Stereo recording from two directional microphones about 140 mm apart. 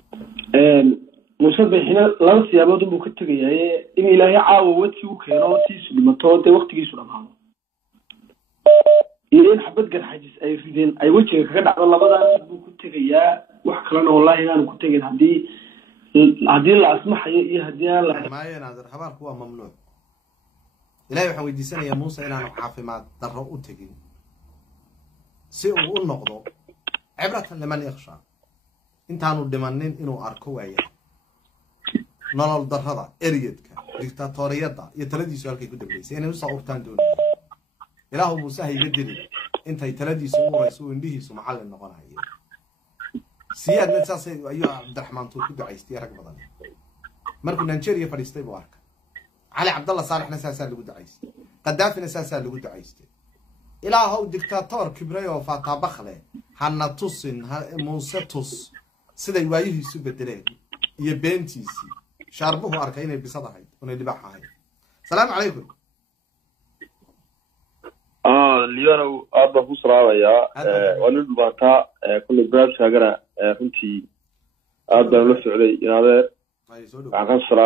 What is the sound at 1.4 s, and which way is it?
Speech, 25° right (ahead or behind).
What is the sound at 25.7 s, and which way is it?
Speech, 25° right (ahead or behind).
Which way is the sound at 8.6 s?
25° right (ahead or behind).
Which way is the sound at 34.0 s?
Centre (ahead or behind).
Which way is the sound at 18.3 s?
Centre (ahead or behind).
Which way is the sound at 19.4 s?
5° left (ahead or behind).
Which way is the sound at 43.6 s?
Centre (ahead or behind).